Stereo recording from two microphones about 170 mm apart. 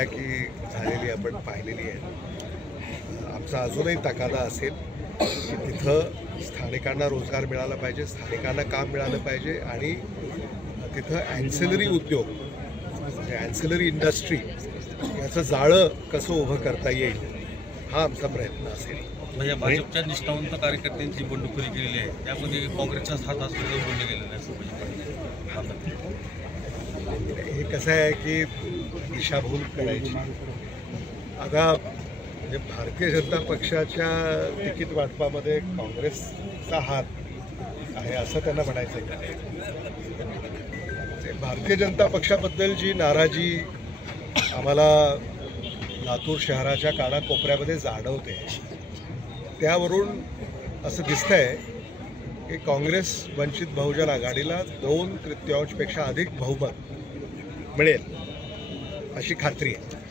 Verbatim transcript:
की झालेली आपण पाहिलेली आहे. आमचा अजूनही तकादा असेल की तिथं स्थानिकांना रोजगार मिळाला पाहिजे, स्थानिकांना काम मिळालं पाहिजे आणि तिथं ॲन्सिलरी उद्योग म्हणजे ॲन्सिलरी इंडस्ट्री याचं जाळं कसं उभं करता येईल हा आमचा प्रयत्न असेल. म्हणजे भाजपच्या निष्ठावंत कार्यकर्त्यांची बंडखोरी केलेली आहे, त्यामध्ये काँग्रेसचाच हात असल्याचं बोललं गेलेलं आहे. हे कसं आहे की दिशाभूल करायची. आता म्हणजे भारतीय जनता पक्षाच्या तिकीट वाटपामध्ये काँग्रेसचा हात आहे असं त्यांना म्हणायचं आहे. भारतीय जनता पक्षाबद्दल जी नाराजी आम्हाला लातूर शहराच्या कानाकोपऱ्यामध्ये जाणवते त्यावरून असं दिसतंय की काँग्रेस वंचित बहुजन आघाडीला दोन तृतीयांशपेक्षा अधिक बहुमत मिळेल अशी खात्री आहे.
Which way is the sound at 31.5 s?
10° right (ahead or behind).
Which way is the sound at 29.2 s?
10° right (ahead or behind).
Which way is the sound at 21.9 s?
35° right (ahead or behind).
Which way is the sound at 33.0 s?
10° right (ahead or behind).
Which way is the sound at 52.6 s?
10° right (ahead or behind).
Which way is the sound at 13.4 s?
10° right (ahead or behind).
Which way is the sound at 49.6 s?
10° right (ahead or behind).